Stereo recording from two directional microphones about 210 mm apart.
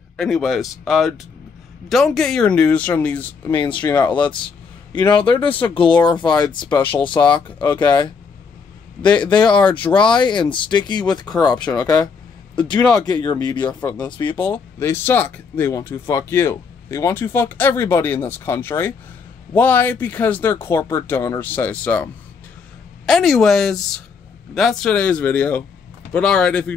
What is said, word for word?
Anyways, uh, don't get your news from these mainstream outlets. You know, they're just a glorified special sock, okay? They, they are dry and sticky with corruption, okay? Do not get your media from those people. They suck. They want to fuck you. They want to fuck everybody in this country. Why? Because their corporate donors say so. Anyways, that's today's video. But alright, if you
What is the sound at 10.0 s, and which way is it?
Speech, 20° left (ahead or behind).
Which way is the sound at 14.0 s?
20° left (ahead or behind).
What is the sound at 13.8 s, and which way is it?
Speech, 5° left (ahead or behind).